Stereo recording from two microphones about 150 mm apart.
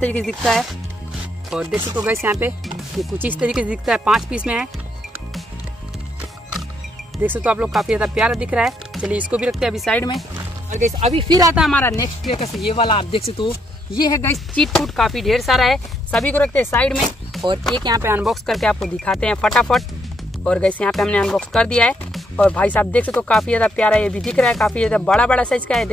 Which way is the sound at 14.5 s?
Centre (ahead or behind).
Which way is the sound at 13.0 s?
40° left (ahead or behind).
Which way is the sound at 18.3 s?
Centre (ahead or behind).